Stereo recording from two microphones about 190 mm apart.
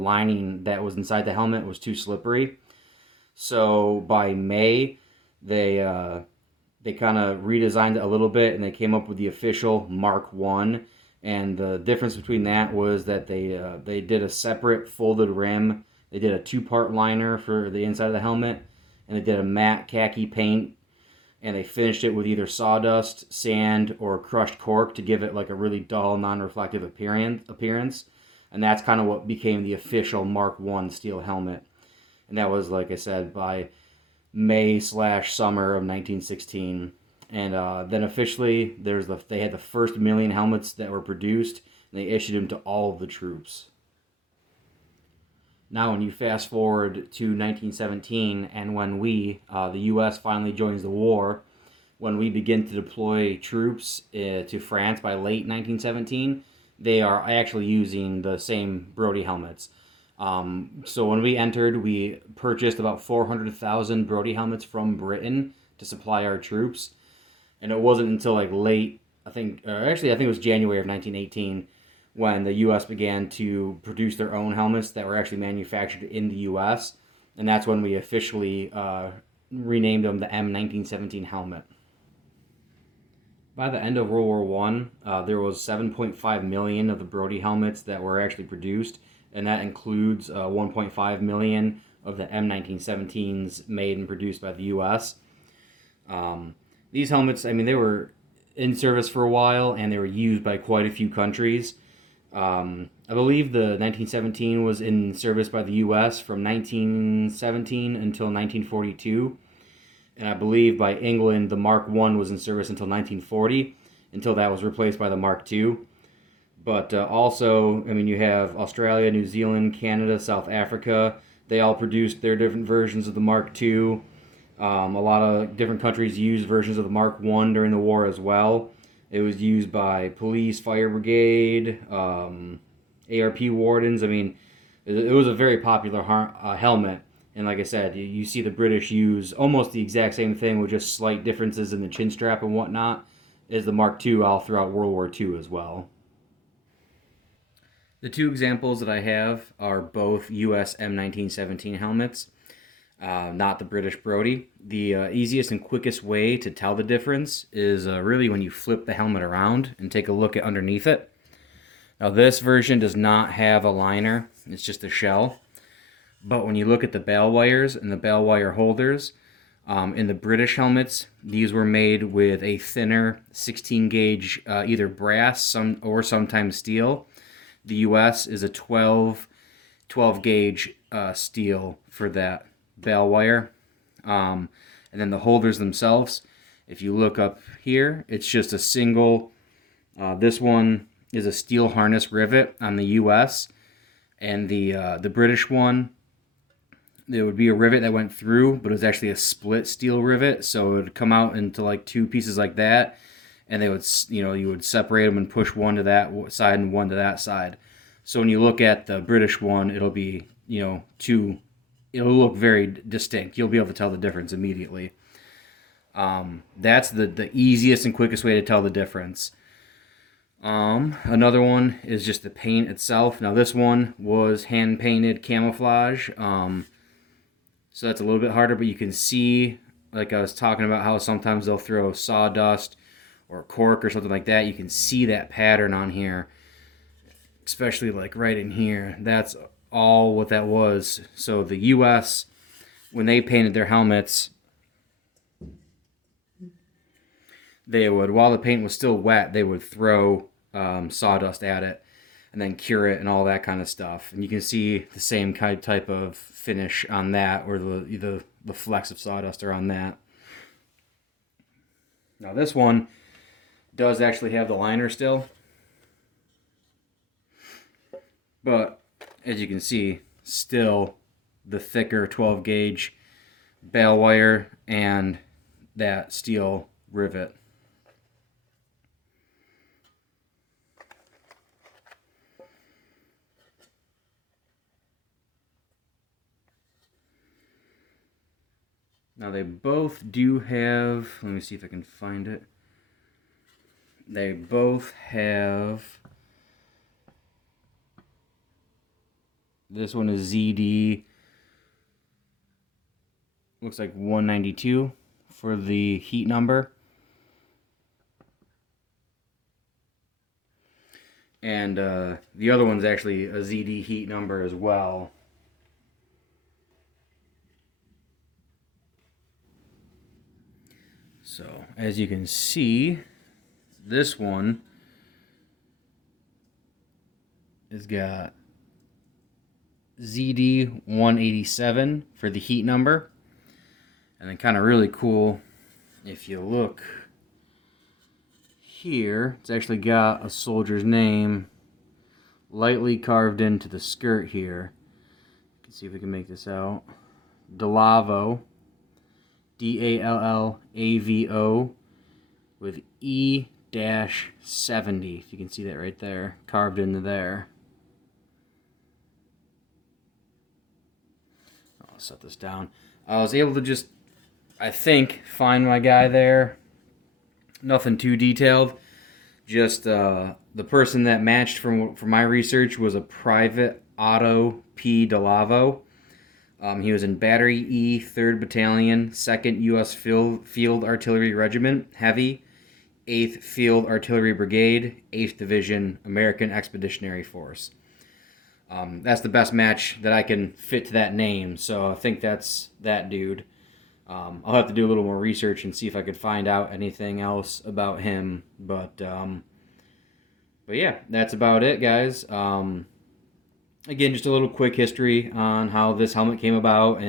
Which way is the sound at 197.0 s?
60° left (ahead or behind).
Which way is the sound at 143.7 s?
35° right (ahead or behind).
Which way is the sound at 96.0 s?
50° right (ahead or behind).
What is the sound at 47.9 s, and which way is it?
Speech, 25° right (ahead or behind).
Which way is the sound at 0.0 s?
30° right (ahead or behind).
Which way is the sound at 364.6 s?
70° left (ahead or behind).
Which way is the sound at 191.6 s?
55° left (ahead or behind).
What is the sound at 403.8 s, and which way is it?
Speech, 35° left (ahead or behind).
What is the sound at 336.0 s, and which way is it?
Speech, 50° left (ahead or behind).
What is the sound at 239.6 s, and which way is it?
Speech, 65° left (ahead or behind).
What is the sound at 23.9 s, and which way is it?
Speech, 30° right (ahead or behind).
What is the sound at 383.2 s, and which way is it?
Speech, 50° left (ahead or behind).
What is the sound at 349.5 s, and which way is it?
Speech, 25° left (ahead or behind).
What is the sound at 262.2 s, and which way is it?
Speech, 60° left (ahead or behind).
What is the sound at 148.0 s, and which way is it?
Speech, 65° left (ahead or behind).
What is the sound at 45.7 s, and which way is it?
Speech, 30° right (ahead or behind).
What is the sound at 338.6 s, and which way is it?
Speech, 25° left (ahead or behind).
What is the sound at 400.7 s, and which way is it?
Speech, 35° left (ahead or behind).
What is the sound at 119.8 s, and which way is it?
Speech, 40° right (ahead or behind).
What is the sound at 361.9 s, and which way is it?
Speech, 25° left (ahead or behind).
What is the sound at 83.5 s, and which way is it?
Speech, 35° right (ahead or behind).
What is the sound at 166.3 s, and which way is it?
Speech, 60° left (ahead or behind).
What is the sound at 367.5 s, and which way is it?
Speech, 70° left (ahead or behind).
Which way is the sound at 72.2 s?
35° right (ahead or behind).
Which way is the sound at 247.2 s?
65° left (ahead or behind).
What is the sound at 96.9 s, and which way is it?
Speech, 45° right (ahead or behind).